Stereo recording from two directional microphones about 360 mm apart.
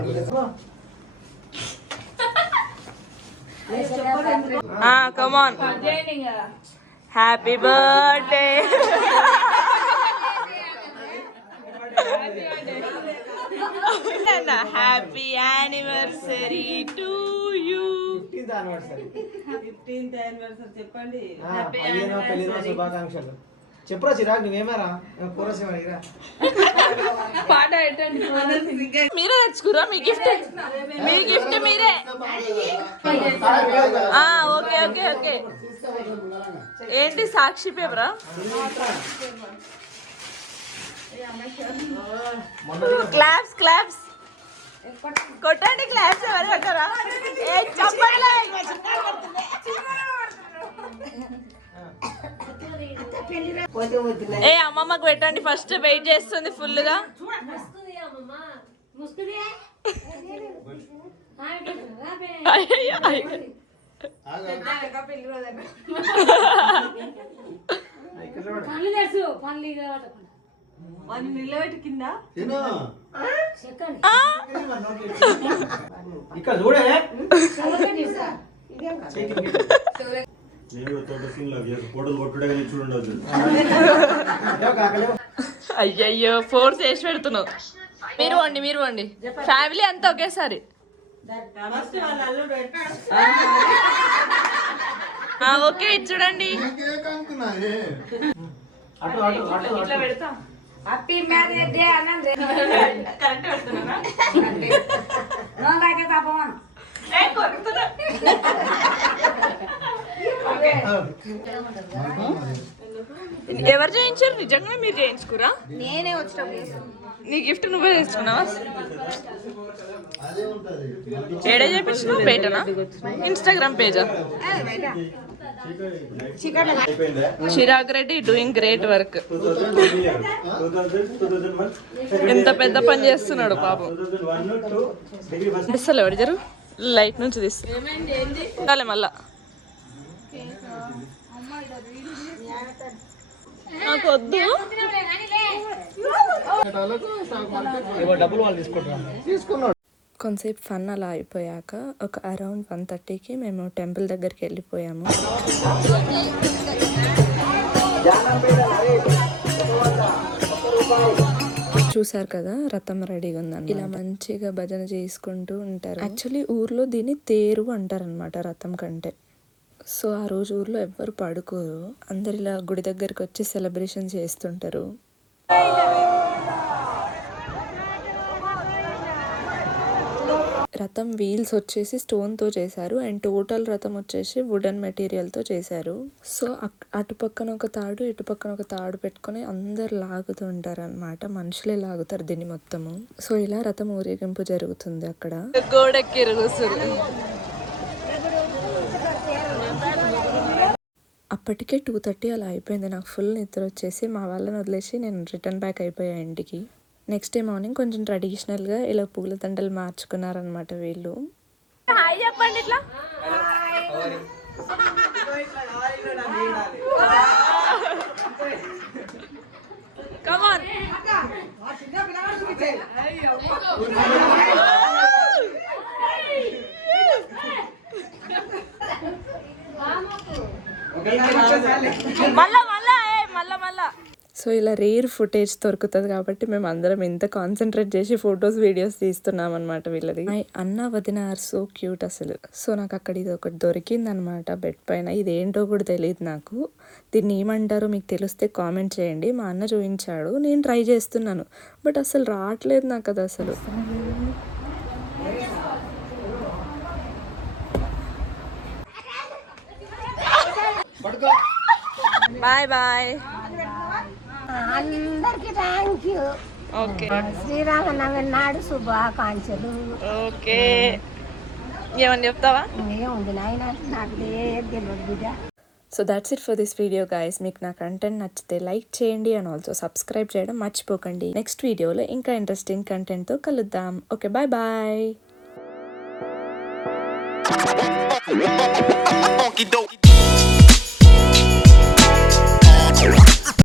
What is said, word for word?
Ah, come on. Happy birthday. Happy anniversary to you. fifteenth anniversary. fifteenth anniversary చెప్పండి. Happy anniversary. శుభాకాంక్షలు. చెప్పరా Chirag నువ్వేమరా chorus ఏమడిరా పాట ఎట్టండి మీరే తెచ్చుకురా మీ gift మీ gift మీరే ఆ ఓకే ఓకే ఓకే ఏంటి సాక్షి పేపరా క్లాప్స్ క్లాప్స్ కొట్టండి క్లాప్స్ ఎవరు కొట్టారా ఏ చప్పట్లే ఏ అమ్మమ్మకు పెట్టండి ఫస్ట్ వెయిట్ చేస్తుంది ఫుల్ గా నిలబెట్టి కింద ఇక్కడ చూడే అయ్యయ్యో ఫోర్స్ వేసి పెడుతున్నావు మీరు వండి మీరు వండి ఫ్యామిలీ అంతా ఒకేసారి ఓకే చూడండి హ్యాపీ మ్యారేజ్ డే అనండి కరెక్ట్ పెడుతున్నా అయితే తప్పమా ఎవరు చేయించారు నిజంగా మీరు చేయించుకురా నేనే వచ్చినప్పుడు నీ గిఫ్ట్ నువ్వే తెచ్చుకున్నావా ఏడే చేయించుకున్నావు బయటనా Instagram పేజా Chirag Reddy doing great work ఎంత పెద్ద పని చేస్తున్నాడు పాపం ఇస్తలే ఎవరు జరు లైట్ నుంచి తీసుకోవాలి మళ్ళా నాకు వద్దు కొంతసేపు ఫన్ అలా అయిపోయాక ఒక అరౌండ్ వన్ థర్టీకి మేము టెంపుల్ దగ్గరికి వెళ్ళిపోయాము చూసారు కదా రథం రెడీగా ఉందని ఇలా మంచిగా భజన చేసుకుంటూ ఉంటారు యాక్చువల్లీ ఊర్లో దీన్ని తేరు అంటారు అనమాట రథం కంటే సో ఆ రోజు ఊర్లో ఎవ్వరు పడుకోరు అందరు ఇలా గుడి దగ్గరికి వచ్చి సెలబ్రేషన్ చేస్తుంటారు రథం వీల్స్ వచ్చేసి స్టోన్తో చేశారు అండ్ టోటల్ రథం వచ్చేసి వుడెన్ మెటీరియల్తో చేశారు సో అటు పక్కన ఒక తాడు ఇటు పక్కన ఒక తాడు పెట్టుకొని అందరు లాగుతూ ఉంటారు అనమాట మనుషులే లాగుతారు దీన్ని మొత్తము సో ఇలా రథం ఊరేగింపు జరుగుతుంది అక్కడ అప్పటికే టూ థర్టీ అలా అయిపోయింది నాకు ఫుల్ నిద్ర వచ్చేసి మా వాళ్ళని వదిలేసి నేను రిటర్న్ బ్యాక్ అయిపోయా ఇంటికి నెక్స్ట్ డే మార్నింగ్ కొంచెం ట్రెడిషనల్గా ఇలా పూల దండలు మార్చుకున్నారనమాట వీళ్ళు హాయ్ చెప్పండి ఇట్లా కమ్ ఆన్ మళ్ళా మళ్ళా మళ్ళా మళ్ళా సో ఇలా రేర్ ఫుటేజ్ దొరుకుతుంది కాబట్టి మేము అందరం ఇంత కాన్సన్ట్రేట్ చేసి ఫొటోస్ వీడియోస్ తీస్తున్నాం అనమాట వీళ్ళది అన్న వదిన ఆర్ సో క్యూట్ అసలు సో నాకు అక్కడ ఇది ఒకటి దొరికింది అనమాట బెడ్ పైన ఇదేంటో కూడా తెలియదు నాకు దీన్ని ఏమంటారో మీకు తెలిస్తే కామెంట్ చేయండి మా అన్న చూపించాడు నేను ట్రై చేస్తున్నాను బట్ అసలు రావట్లేదు నాకు అది అసలు బాయ్ బాయ్ అందరికి థ్యాంక్ యూ ఓకే శ్రీరామనవమి నాడు శుభాకాంక్షలు ఓకే ఏమని చెప్తావా ఏముంది నాయన నాకు తెలియదు బిడ్డ so that's it for this video guys మీకు నా కంటెంట్ నచ్చితే లైక్ చేయండి అండ్ ఆల్సో సబ్స్క్రైబ్ చేయడం మర్చిపోకండి నెక్స్ట్ వీడియోలో ఇంకా ఇంట్రెస్టింగ్ కంటెంట్తో కలుద్దాం ఓకే బాయ్ బాయ్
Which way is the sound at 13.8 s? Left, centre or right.
Centre.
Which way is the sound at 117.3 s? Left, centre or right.
Left.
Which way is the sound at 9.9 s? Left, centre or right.
Left.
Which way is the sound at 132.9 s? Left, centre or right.
Centre.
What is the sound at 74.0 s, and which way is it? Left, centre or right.
Speech, centre.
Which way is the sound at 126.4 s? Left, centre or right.
Left.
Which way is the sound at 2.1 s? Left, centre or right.
Centre.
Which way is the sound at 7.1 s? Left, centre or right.
Centre.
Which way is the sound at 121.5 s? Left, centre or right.
Centre.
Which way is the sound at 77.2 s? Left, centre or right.
Centre.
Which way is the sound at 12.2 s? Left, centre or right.
Left.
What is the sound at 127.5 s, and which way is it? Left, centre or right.
Speech, centre.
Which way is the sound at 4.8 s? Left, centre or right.
Centre.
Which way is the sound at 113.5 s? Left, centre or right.
Centre.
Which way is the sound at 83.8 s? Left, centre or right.
Centre.